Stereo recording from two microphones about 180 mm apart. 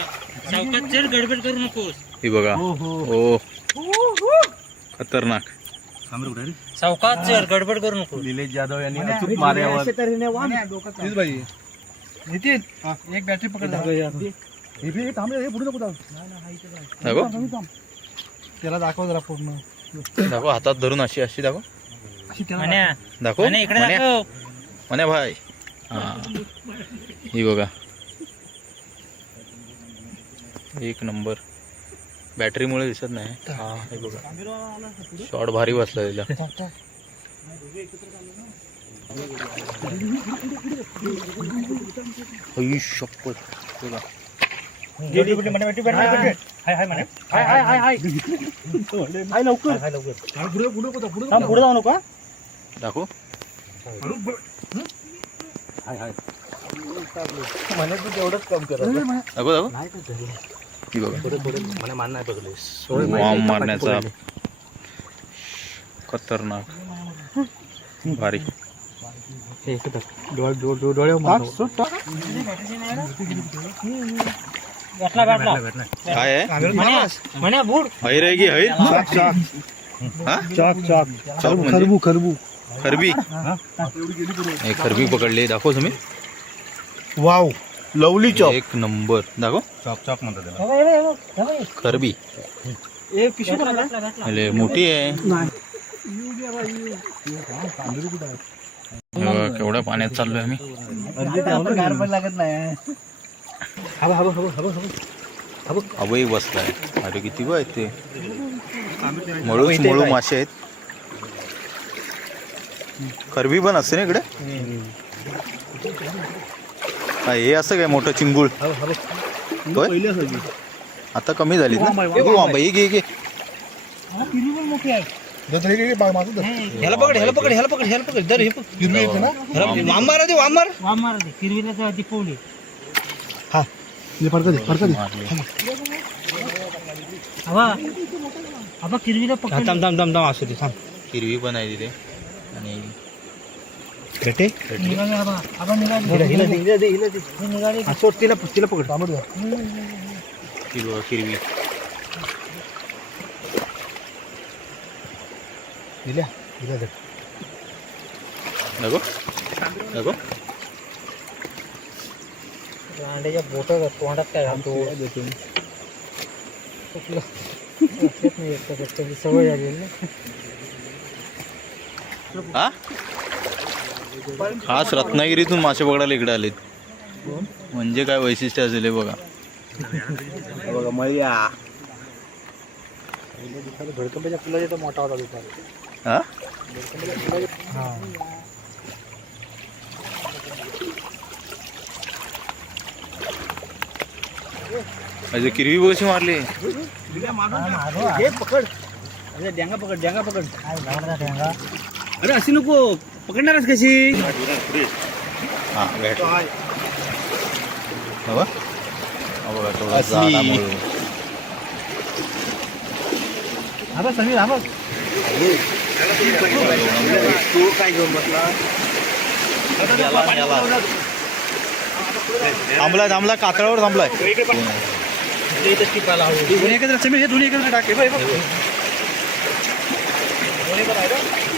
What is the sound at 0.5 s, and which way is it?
Speech, 50° left (ahead or behind).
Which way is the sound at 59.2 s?
Centre (ahead or behind).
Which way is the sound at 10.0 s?
30° left (ahead or behind).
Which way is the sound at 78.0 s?
10° left (ahead or behind).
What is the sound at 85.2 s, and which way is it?
Speech, 15° left (ahead or behind).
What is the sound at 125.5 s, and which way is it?
Speech, 50° left (ahead or behind).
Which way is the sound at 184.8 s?
45° right (ahead or behind).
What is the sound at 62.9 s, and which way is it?
Speech, 20° right (ahead or behind).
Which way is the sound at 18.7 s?
60° left (ahead or behind).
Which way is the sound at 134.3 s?
25° left (ahead or behind).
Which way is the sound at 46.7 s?
50° left (ahead or behind).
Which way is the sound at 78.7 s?
65° left (ahead or behind).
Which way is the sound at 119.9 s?
40° left (ahead or behind).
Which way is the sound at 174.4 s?
Centre (ahead or behind).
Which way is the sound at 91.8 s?
Centre (ahead or behind).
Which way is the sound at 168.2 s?
60° left (ahead or behind).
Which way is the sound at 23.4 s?
35° left (ahead or behind).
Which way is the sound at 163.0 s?
50° left (ahead or behind).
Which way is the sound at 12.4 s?
70° left (ahead or behind).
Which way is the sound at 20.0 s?
20° left (ahead or behind).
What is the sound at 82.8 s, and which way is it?
Speech, 10° left (ahead or behind).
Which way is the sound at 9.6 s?
15° left (ahead or behind).